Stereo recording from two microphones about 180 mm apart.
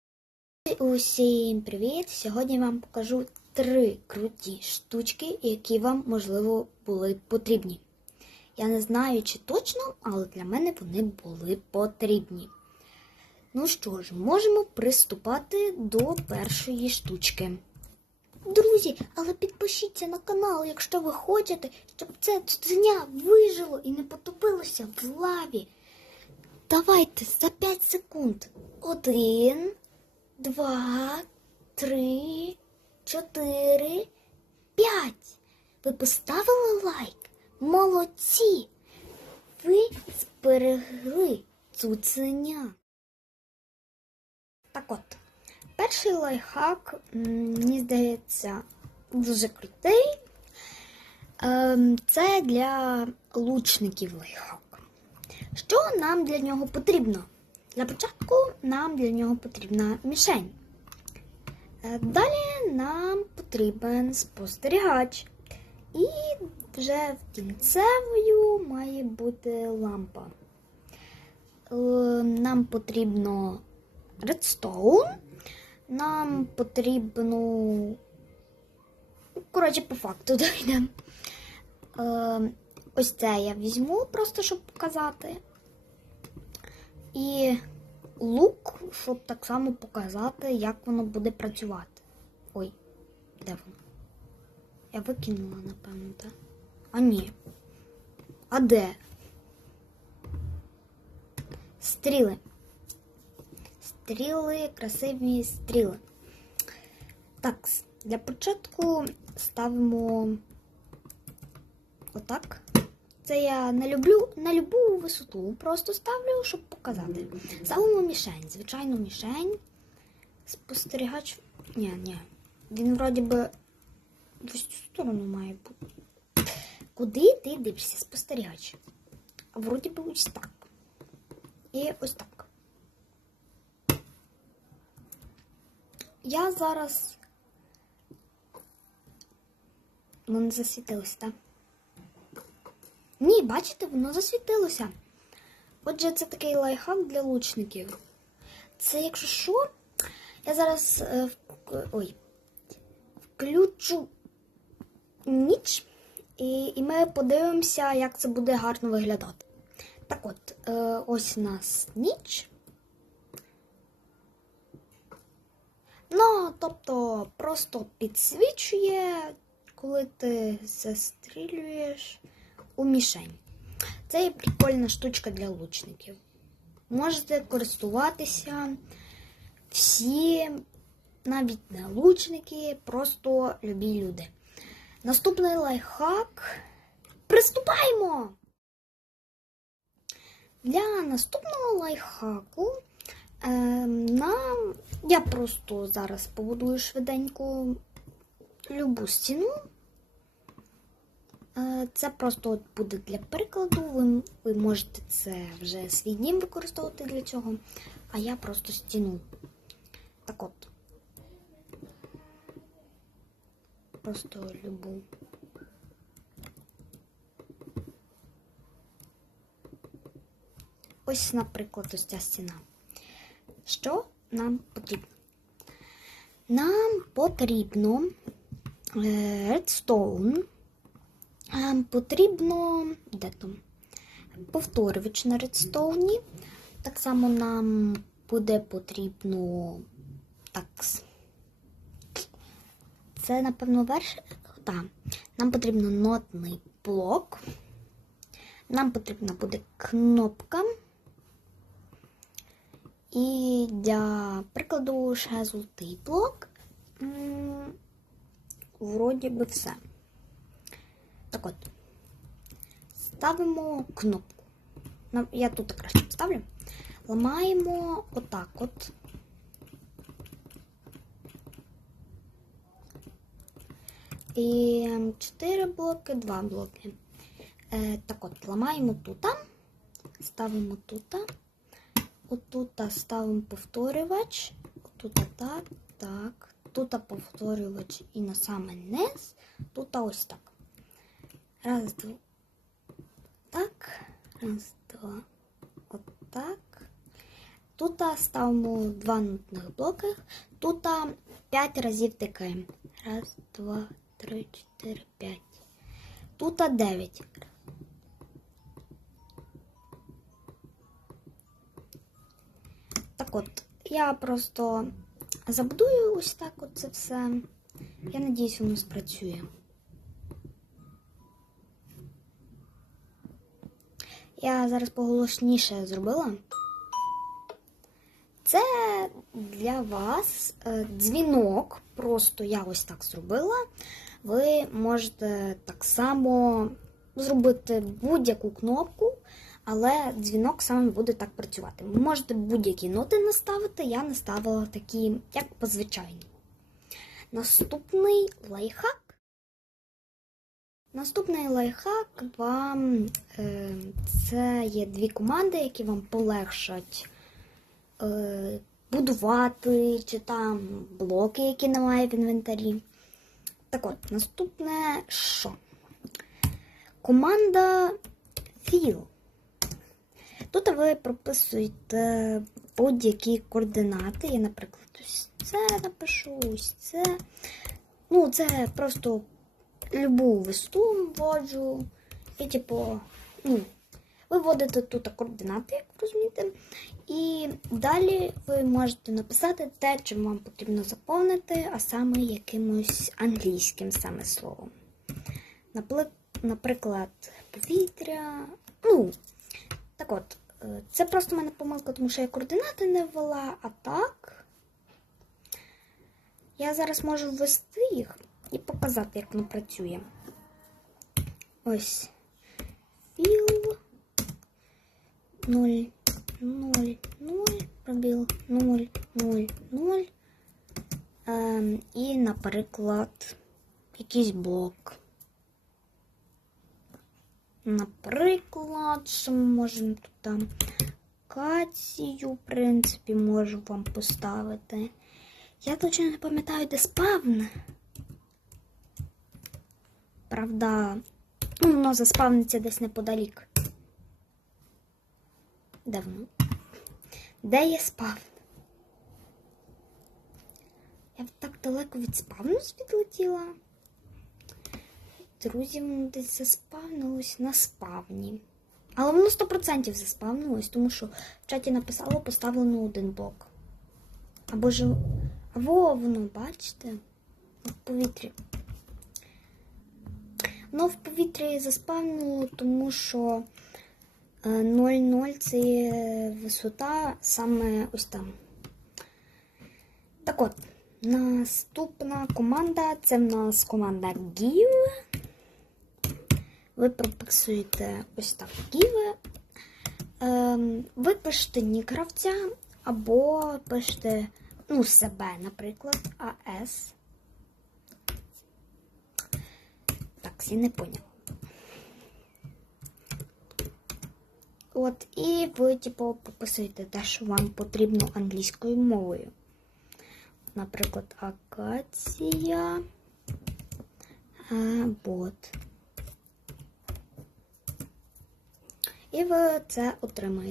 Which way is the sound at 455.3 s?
5° right (ahead or behind).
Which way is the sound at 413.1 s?
Centre (ahead or behind).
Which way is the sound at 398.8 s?
Centre (ahead or behind).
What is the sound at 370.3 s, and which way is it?
Speech, centre (ahead or behind).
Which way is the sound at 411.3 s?
Centre (ahead or behind).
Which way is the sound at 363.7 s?
Centre (ahead or behind).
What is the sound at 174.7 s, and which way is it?
Speech, 5° right (ahead or behind).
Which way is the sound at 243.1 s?
5° right (ahead or behind).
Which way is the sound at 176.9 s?
5° right (ahead or behind).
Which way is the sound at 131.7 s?
Centre (ahead or behind).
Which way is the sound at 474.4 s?
Centre (ahead or behind).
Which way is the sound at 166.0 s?
5° right (ahead or behind).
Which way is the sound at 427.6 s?
Centre (ahead or behind).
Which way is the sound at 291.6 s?
Centre (ahead or behind).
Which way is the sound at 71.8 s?
5° right (ahead or behind).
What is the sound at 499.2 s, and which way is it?
Clicking, centre (ahead or behind).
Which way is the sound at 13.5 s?
Centre (ahead or behind).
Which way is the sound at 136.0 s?
5° right (ahead or behind).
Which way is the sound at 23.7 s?
5° left (ahead or behind).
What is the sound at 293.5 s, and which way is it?
Speech, centre (ahead or behind).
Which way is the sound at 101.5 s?
Centre (ahead or behind).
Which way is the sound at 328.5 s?
Centre (ahead or behind).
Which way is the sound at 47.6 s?
Centre (ahead or behind).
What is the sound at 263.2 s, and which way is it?
A child's voice, 5° right (ahead or behind).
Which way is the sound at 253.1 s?
Centre (ahead or behind).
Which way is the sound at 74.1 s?
Centre (ahead or behind).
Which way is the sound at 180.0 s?
Centre (ahead or behind).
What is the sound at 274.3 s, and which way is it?
Speech, centre (ahead or behind).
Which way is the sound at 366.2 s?
Centre (ahead or behind).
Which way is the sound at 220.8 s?
Centre (ahead or behind).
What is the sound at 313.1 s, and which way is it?
A woman's voice, centre (ahead or behind).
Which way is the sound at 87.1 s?
Centre (ahead or behind).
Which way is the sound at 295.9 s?
5° right (ahead or behind).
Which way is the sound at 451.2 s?
Centre (ahead or behind).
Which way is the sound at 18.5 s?
5° right (ahead or behind).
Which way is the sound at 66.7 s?
Centre (ahead or behind).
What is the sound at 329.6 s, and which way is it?
Speech, centre (ahead or behind).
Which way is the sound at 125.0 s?
5° right (ahead or behind).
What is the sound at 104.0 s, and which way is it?
A child's voice, centre (ahead or behind).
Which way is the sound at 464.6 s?
5° right (ahead or behind).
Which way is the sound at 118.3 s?
Centre (ahead or behind).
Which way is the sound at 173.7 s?
Centre (ahead or behind).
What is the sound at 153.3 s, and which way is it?
Speech, centre (ahead or behind).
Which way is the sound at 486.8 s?
Centre (ahead or behind).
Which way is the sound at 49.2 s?
Centre (ahead or behind).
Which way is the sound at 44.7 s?
5° right (ahead or behind).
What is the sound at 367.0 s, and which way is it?
A child's voice, centre (ahead or behind).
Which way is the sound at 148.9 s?
Centre (ahead or behind).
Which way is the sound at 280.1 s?
Centre (ahead or behind).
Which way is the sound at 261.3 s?
Centre (ahead or behind).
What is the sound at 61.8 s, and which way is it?
A child's voice, centre (ahead or behind).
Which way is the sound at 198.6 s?
Centre (ahead or behind).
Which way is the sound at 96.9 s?
5° right (ahead or behind).